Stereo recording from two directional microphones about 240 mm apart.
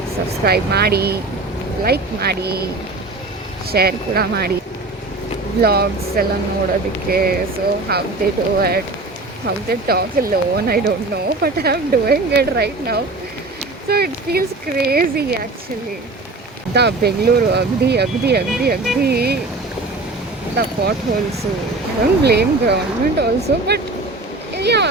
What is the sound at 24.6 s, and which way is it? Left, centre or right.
Speech, right.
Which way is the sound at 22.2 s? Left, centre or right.
Right.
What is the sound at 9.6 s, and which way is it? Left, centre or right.
Speech, right.